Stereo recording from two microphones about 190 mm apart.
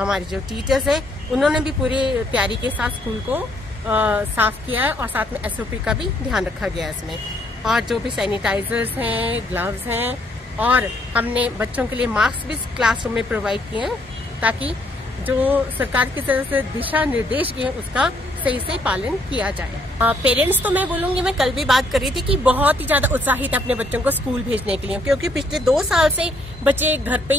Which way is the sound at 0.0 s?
Centre (ahead or behind).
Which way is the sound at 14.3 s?
5° right (ahead or behind).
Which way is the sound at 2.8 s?
5° right (ahead or behind).